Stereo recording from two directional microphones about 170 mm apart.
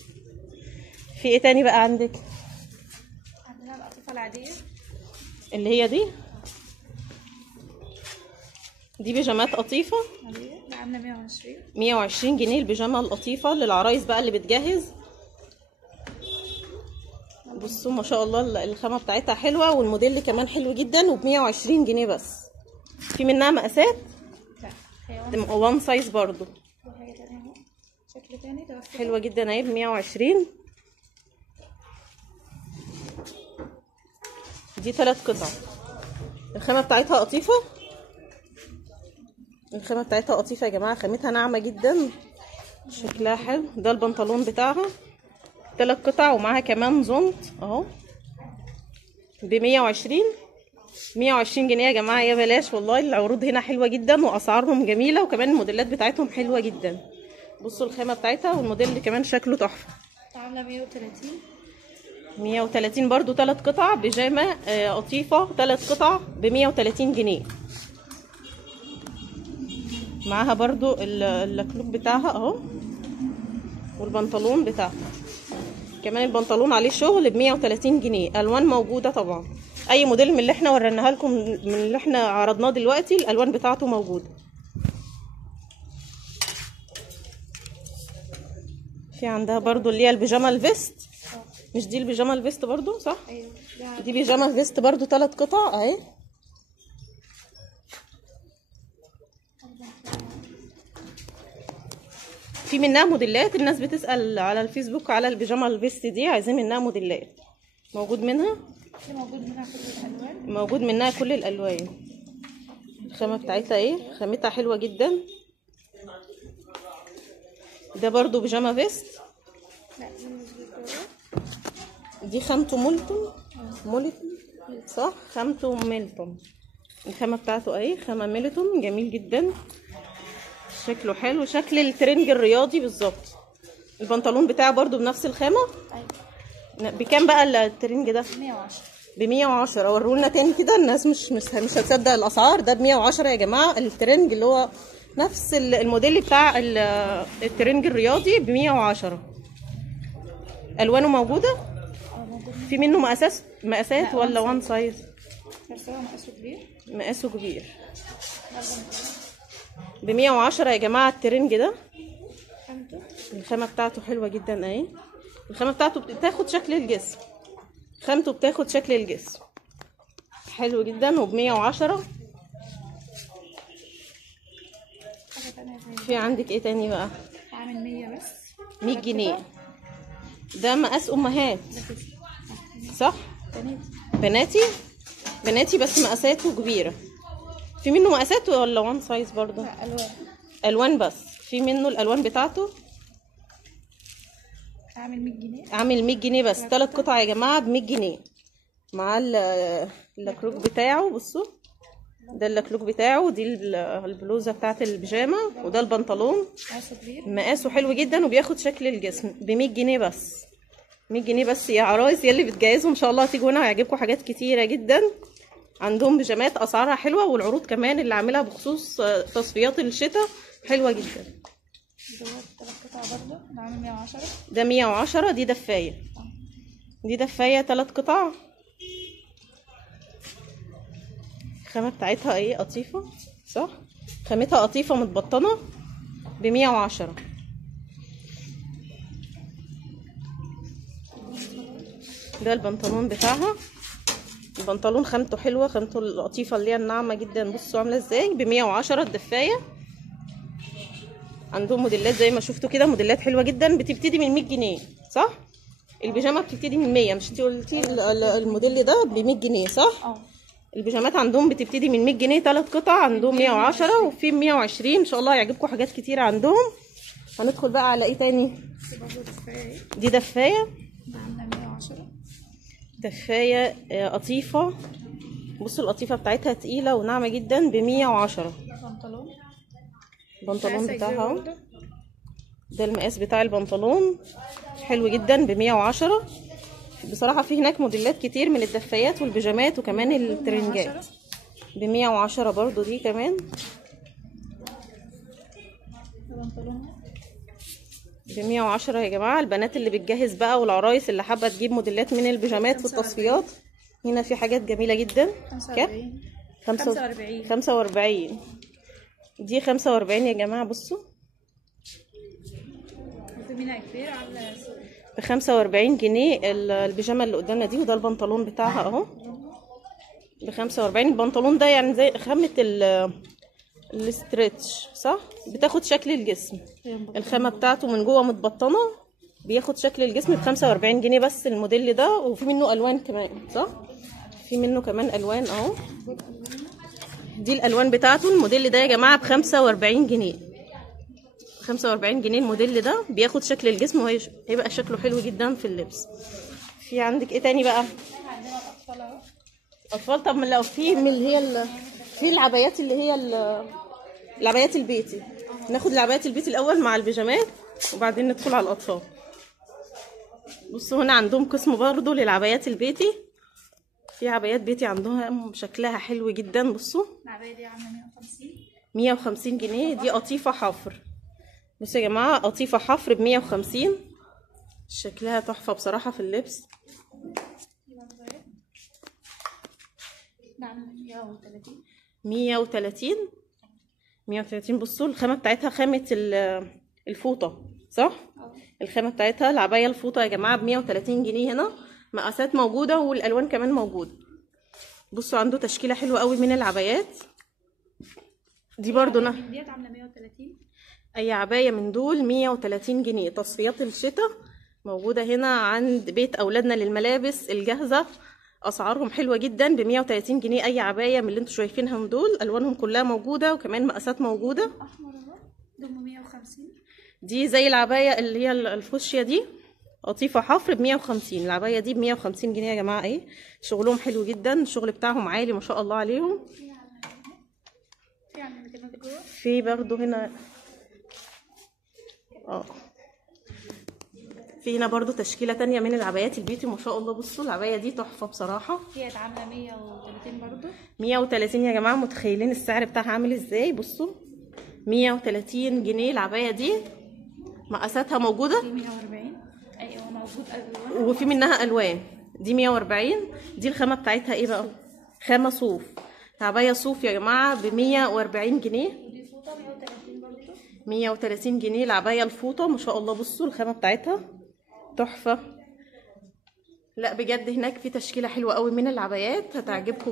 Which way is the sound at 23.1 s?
Centre (ahead or behind).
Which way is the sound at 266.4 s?
15° right (ahead or behind).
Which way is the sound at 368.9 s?
5° left (ahead or behind).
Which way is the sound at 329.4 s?
15° left (ahead or behind).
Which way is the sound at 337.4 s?
15° left (ahead or behind).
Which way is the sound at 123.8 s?
20° left (ahead or behind).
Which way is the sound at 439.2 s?
60° right (ahead or behind).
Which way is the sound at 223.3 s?
45° right (ahead or behind).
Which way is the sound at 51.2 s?
Centre (ahead or behind).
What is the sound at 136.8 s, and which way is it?
Speech, 10° left (ahead or behind).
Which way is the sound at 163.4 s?
5° left (ahead or behind).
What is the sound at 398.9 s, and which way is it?
A man's voice, 10° right (ahead or behind).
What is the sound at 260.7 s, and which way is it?
A woman's voice, 10° left (ahead or behind).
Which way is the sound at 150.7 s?
5° right (ahead or behind).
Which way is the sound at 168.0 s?
Centre (ahead or behind).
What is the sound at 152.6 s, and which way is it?
A woman's voice, 10° right (ahead or behind).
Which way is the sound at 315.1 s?
Centre (ahead or behind).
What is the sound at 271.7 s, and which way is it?
Music, 50° left (ahead or behind).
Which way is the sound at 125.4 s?
5° left (ahead or behind).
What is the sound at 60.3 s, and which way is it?
A woman's voice, 40° right (ahead or behind).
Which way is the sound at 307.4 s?
15° left (ahead or behind).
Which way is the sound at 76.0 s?
10° left (ahead or behind).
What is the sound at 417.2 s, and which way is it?
A woman's voice, centre (ahead or behind).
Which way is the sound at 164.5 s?
5° left (ahead or behind).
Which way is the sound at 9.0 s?
5° left (ahead or behind).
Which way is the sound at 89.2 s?
Centre (ahead or behind).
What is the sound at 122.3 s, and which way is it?
Speech, 30° left (ahead or behind).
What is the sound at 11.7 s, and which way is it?
A woman's voice, 5° left (ahead or behind).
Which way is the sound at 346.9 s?
5° left (ahead or behind).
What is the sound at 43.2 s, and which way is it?
Speech, 5° left (ahead or behind).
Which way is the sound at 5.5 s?
Centre (ahead or behind).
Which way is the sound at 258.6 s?
25° left (ahead or behind).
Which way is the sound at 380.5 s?
60° right (ahead or behind).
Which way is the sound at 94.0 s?
15° left (ahead or behind).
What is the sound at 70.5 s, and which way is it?
Speech, centre (ahead or behind).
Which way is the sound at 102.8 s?
Centre (ahead or behind).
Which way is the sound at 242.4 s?
Centre (ahead or behind).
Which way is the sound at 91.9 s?
5° right (ahead or behind).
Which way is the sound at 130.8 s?
Centre (ahead or behind).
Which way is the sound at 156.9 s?
Centre (ahead or behind).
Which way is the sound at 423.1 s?
Centre (ahead or behind).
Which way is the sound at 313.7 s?
55° left (ahead or behind).